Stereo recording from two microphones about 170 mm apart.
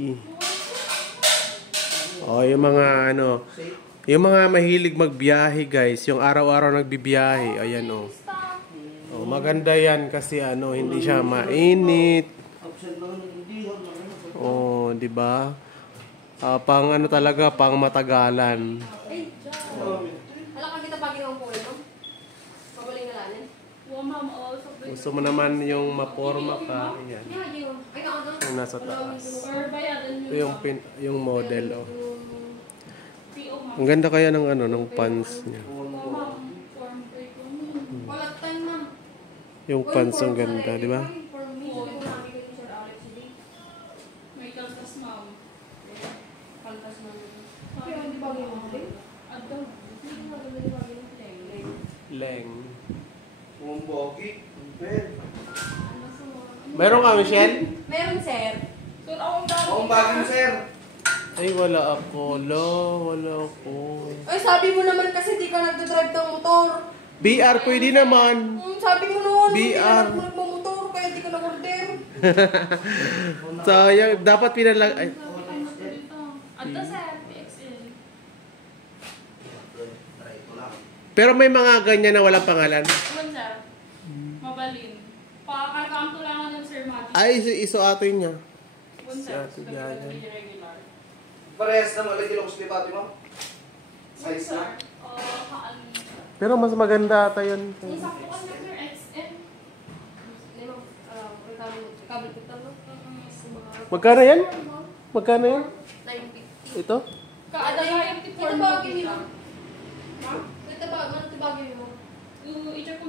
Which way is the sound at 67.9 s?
60° left (ahead or behind).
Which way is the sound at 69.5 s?
60° left (ahead or behind).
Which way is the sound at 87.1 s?
65° left (ahead or behind).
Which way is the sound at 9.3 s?
50° left (ahead or behind).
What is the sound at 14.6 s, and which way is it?
A man's voice, 60° left (ahead or behind).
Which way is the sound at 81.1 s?
70° left (ahead or behind).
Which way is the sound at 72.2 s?
75° left (ahead or behind).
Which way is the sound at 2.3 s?
75° left (ahead or behind).